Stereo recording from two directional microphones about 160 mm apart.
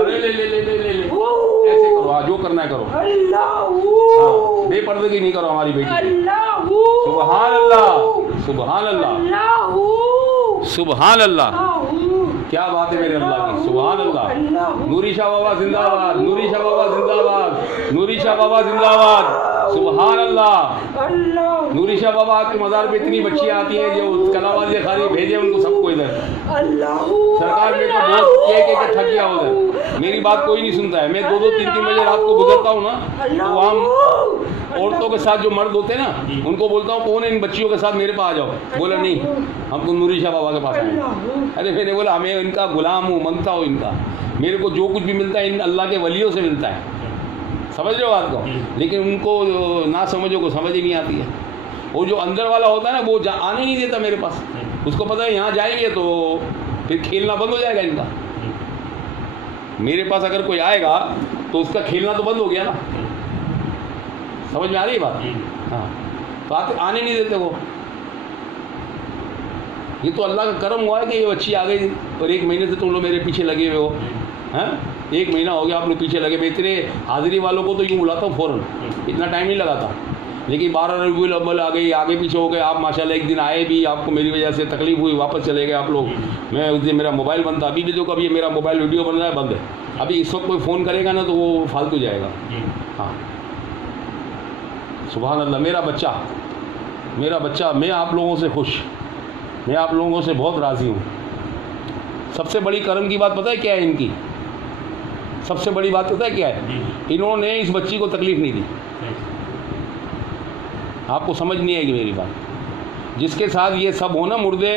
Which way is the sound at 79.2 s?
40° right (ahead or behind).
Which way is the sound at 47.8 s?
35° right (ahead or behind).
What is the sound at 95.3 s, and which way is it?
A man's voice, 40° right (ahead or behind).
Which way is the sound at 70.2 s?
40° right (ahead or behind).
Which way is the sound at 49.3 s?
55° right (ahead or behind).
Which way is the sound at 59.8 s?
50° right (ahead or behind).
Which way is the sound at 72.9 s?
40° right (ahead or behind).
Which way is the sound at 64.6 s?
40° right (ahead or behind).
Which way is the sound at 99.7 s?
40° right (ahead or behind).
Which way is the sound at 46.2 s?
40° right (ahead or behind).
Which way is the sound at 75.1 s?
40° right (ahead or behind).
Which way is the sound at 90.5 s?
40° right (ahead or behind).